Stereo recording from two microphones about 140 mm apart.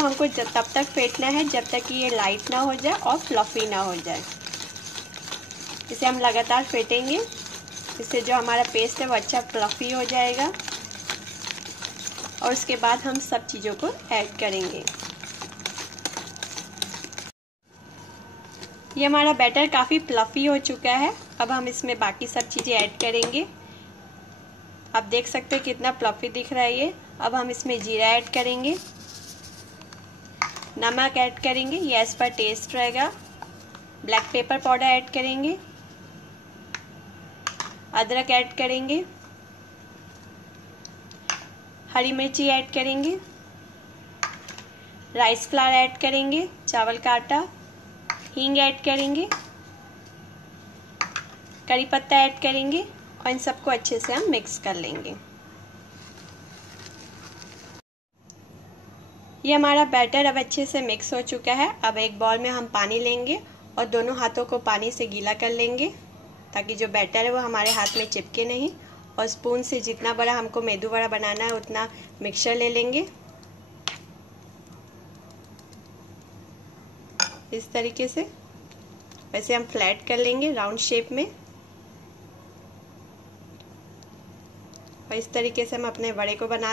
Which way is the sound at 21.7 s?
15° right (ahead or behind).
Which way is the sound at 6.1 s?
15° right (ahead or behind).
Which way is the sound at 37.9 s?
15° right (ahead or behind).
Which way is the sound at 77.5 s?
25° right (ahead or behind).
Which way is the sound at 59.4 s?
15° right (ahead or behind).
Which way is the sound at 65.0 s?
25° right (ahead or behind).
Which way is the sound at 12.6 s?
20° right (ahead or behind).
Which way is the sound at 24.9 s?
15° right (ahead or behind).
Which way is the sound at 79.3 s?
25° right (ahead or behind).